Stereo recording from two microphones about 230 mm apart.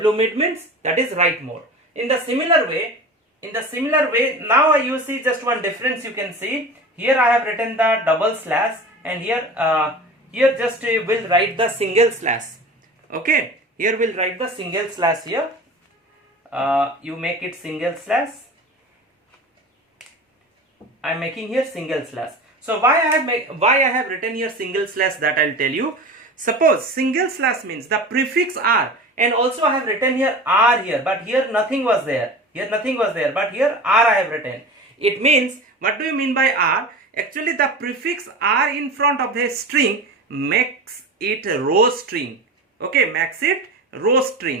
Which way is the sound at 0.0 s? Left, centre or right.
Right.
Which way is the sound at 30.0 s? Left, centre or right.
Centre.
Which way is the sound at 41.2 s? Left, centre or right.
Right.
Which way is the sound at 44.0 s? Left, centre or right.
Right.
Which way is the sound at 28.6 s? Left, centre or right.
Right.